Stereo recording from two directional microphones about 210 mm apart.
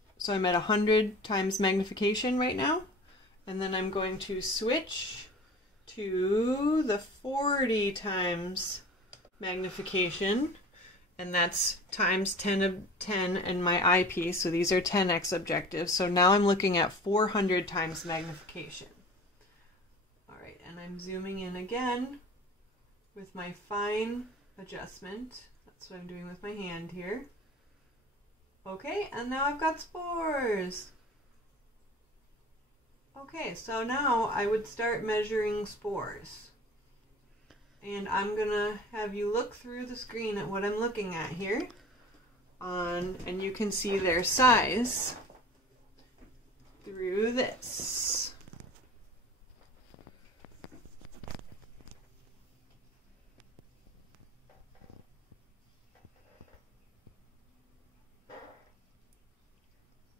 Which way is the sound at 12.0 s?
35° left (ahead or behind).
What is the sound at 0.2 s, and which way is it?
Speech, 20° left (ahead or behind).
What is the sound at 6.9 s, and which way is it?
Speech, 20° left (ahead or behind).